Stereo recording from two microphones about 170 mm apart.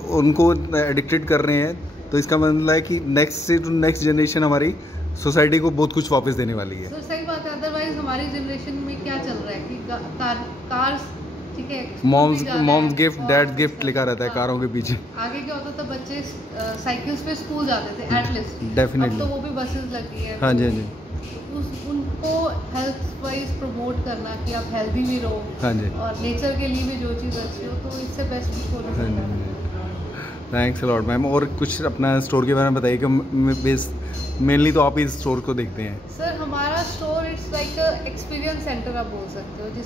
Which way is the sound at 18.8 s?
10° left (ahead or behind).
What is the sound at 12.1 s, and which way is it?
Speech, 20° left (ahead or behind).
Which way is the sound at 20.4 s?
10° left (ahead or behind).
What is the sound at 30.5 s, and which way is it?
Speech, 10° left (ahead or behind).